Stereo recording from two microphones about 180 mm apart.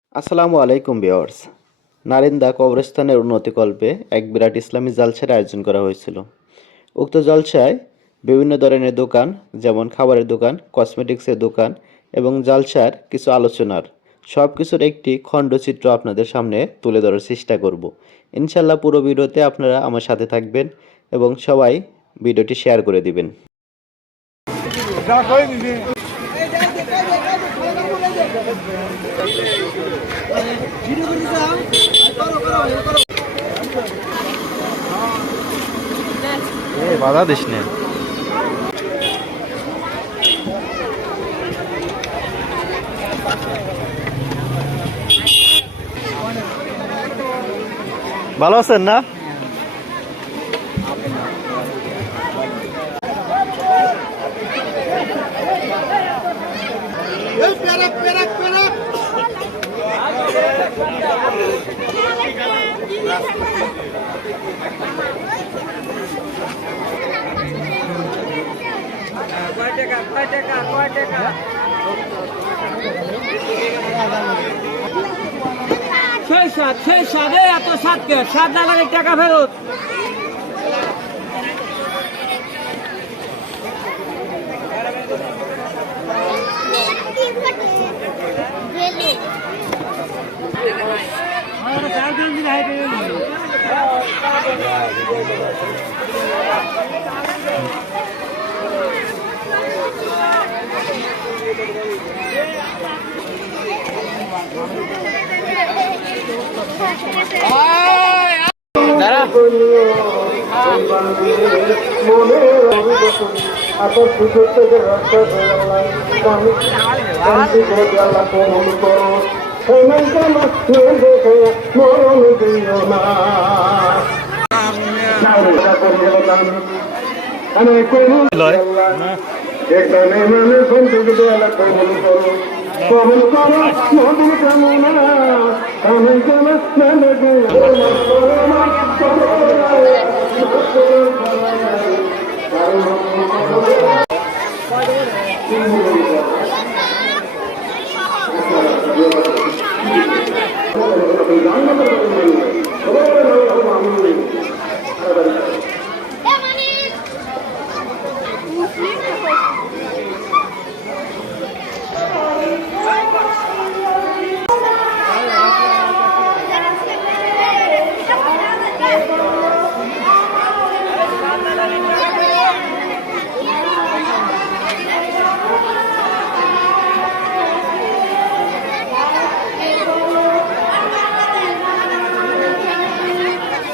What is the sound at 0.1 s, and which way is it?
Speech, 45° left (ahead or behind).